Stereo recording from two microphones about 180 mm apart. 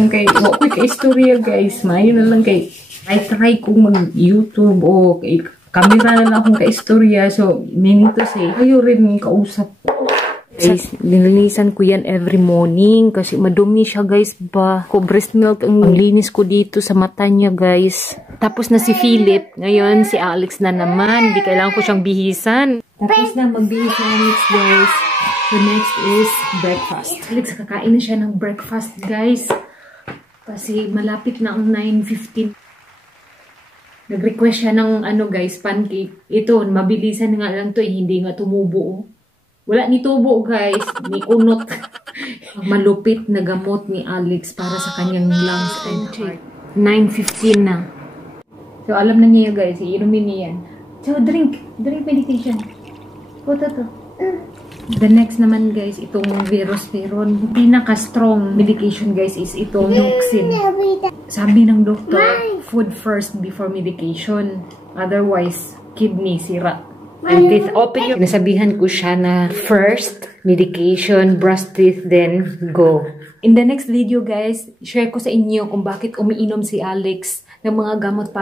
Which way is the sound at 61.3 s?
5° right (ahead or behind).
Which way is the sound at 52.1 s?
Centre (ahead or behind).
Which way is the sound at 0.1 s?
Centre (ahead or behind).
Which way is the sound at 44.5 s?
Centre (ahead or behind).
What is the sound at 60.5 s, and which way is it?
A child's voice, 30° left (ahead or behind).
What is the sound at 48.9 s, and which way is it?
Speech, 15° right (ahead or behind).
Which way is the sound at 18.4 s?
Centre (ahead or behind).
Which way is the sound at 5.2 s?
Centre (ahead or behind).